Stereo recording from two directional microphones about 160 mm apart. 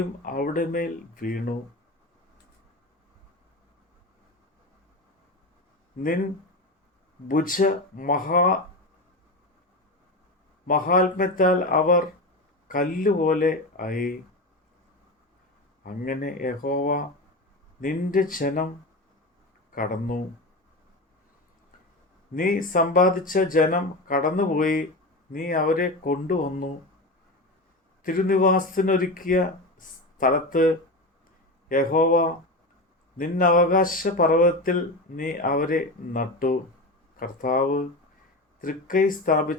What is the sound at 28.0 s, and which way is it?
Speech, 60° left (ahead or behind).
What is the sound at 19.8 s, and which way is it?
Speech, 60° left (ahead or behind).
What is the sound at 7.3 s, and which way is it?
Speech, 60° left (ahead or behind).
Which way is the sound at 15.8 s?
65° left (ahead or behind).